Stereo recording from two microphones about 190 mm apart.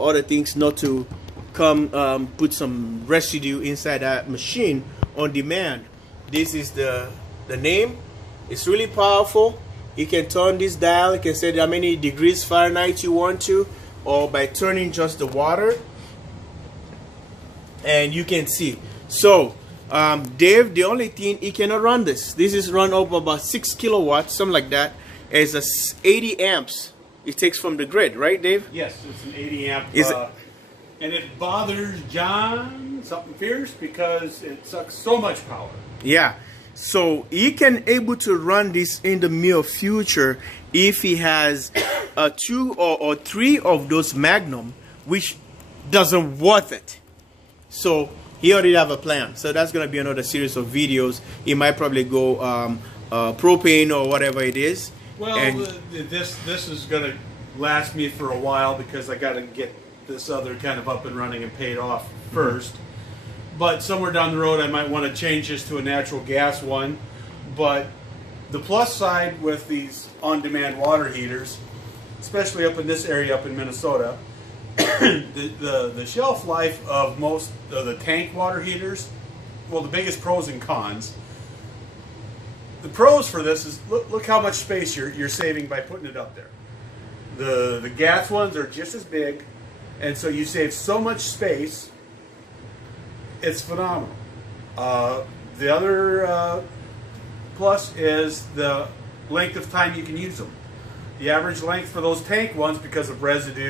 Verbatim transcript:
other things not to come um, put some residue inside that machine on demand. This is the the name. It's really powerful. You can turn this dial. You can set how many degrees Fahrenheit you want to, or by turning just the water, and you can see. So um, Dave, the only thing, he cannot run this. This is run up about six kilowatts, something like that. It's a eighty amps. It takes from the grid, right, Dave? Yes, it's an eighty amp. Is uh, it? And it bothers John something fierce because it sucks so much power. Yeah. So he can able to run this in the near future if he has a two or, or three of those Magnum, which doesn't worth it. So he already have a plan. So that's gonna be another series of videos. He might probably go um, uh, propane or whatever it is. Well, and this this is gonna last me for a while because I got to get this other kind of up and running and paid off first. But somewhere down the road I might want to change this to a natural gas one. But the plus side with these on-demand water heaters, especially up in this area up in Minnesota, the, the, the shelf life of most of the tank water heaters, well, the biggest pros and cons. The pros for this is look, look how much space you're, you're saving by putting it up there. The, the gas ones are just as big, and so you save so much space. It's phenomenal. Uh, the other uh, plus is the length of time you can use them. The average length for those tank ones, because of residue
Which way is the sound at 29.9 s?
15° left (ahead or behind).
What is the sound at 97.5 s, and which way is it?
Speech, 10° right (ahead or behind).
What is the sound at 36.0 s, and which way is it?
Speech, 10° left (ahead or behind).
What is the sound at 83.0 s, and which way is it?
Speech, 10° right (ahead or behind).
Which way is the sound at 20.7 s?
5° right (ahead or behind).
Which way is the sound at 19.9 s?
5° right (ahead or behind).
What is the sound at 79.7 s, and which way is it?
Speech, 10° right (ahead or behind).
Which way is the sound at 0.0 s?
20° right (ahead or behind).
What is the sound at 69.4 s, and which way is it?
Speech, 15° right (ahead or behind).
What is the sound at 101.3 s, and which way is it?
Speech, 15° right (ahead or behind).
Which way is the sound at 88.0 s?
10° right (ahead or behind).